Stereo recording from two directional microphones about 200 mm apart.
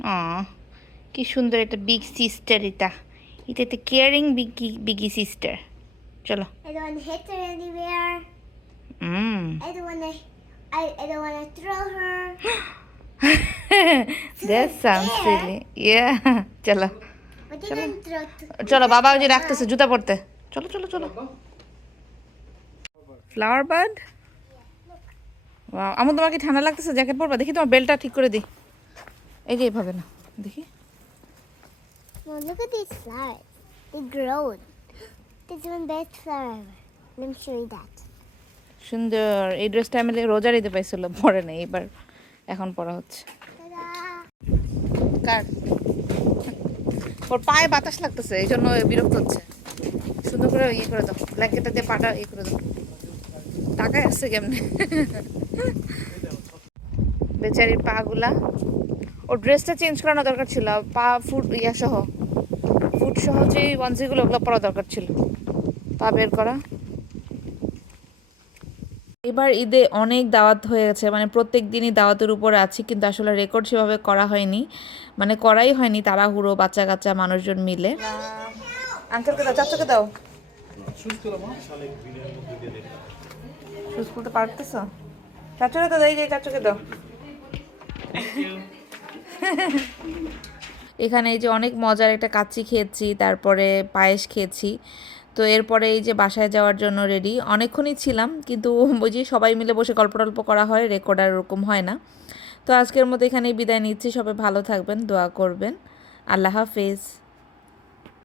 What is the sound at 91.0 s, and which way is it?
A woman's voice, 20° left (ahead or behind).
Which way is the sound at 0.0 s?
15° right (ahead or behind).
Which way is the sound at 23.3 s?
10° right (ahead or behind).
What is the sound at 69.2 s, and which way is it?
Speech, 25° left (ahead or behind).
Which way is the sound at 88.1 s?
15° right (ahead or behind).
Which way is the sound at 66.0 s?
15° right (ahead or behind).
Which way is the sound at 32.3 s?
20° left (ahead or behind).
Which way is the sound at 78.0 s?
5° right (ahead or behind).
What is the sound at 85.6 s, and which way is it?
Speech, 15° right (ahead or behind).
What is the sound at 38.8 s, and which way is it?
Speech, centre (ahead or behind).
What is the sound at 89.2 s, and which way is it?
Dog, 10° right (ahead or behind).